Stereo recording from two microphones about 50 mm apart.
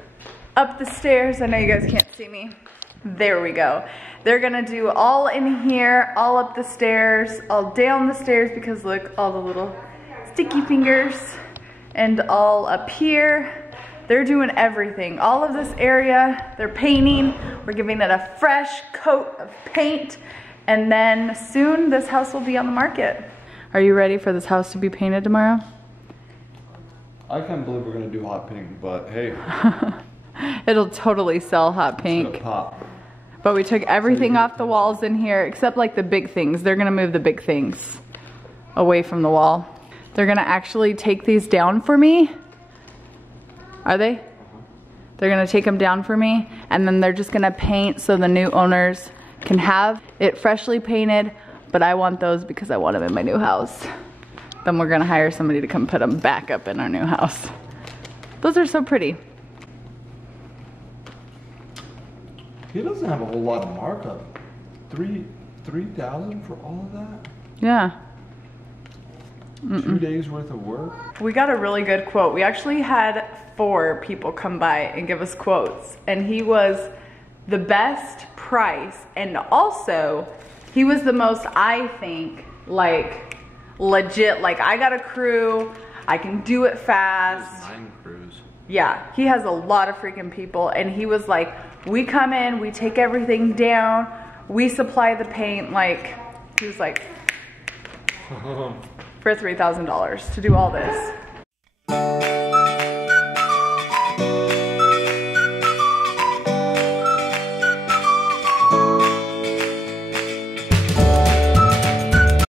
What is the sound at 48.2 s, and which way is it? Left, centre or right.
A woman's voice, right.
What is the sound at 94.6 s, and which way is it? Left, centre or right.
A woman's voice, left.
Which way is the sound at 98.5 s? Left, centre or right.
Right.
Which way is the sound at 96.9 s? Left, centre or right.
Centre.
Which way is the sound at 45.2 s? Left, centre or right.
Centre.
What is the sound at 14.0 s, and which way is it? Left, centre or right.
A man's voice, centre.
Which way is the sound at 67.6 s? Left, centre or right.
Right.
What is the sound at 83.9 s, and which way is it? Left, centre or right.
Speech, centre.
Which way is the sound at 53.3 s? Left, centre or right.
Centre.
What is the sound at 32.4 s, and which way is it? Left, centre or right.
Speech, centre.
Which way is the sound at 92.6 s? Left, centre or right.
Left.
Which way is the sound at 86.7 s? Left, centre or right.
Centre.